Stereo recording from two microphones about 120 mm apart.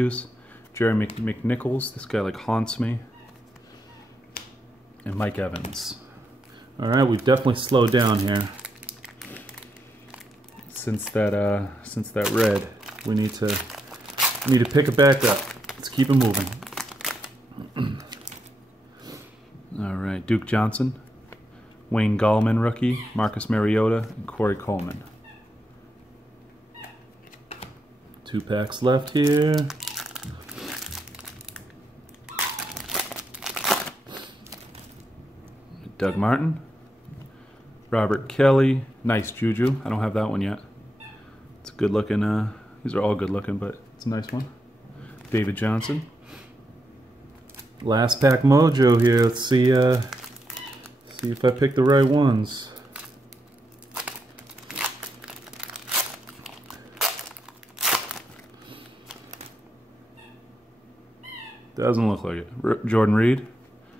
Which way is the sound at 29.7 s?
5° right (ahead or behind).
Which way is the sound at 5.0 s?
15° left (ahead or behind).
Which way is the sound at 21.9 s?
5° left (ahead or behind).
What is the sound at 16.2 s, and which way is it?
Crumpling, centre (ahead or behind).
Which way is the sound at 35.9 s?
5° left (ahead or behind).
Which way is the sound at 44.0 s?
35° left (ahead or behind).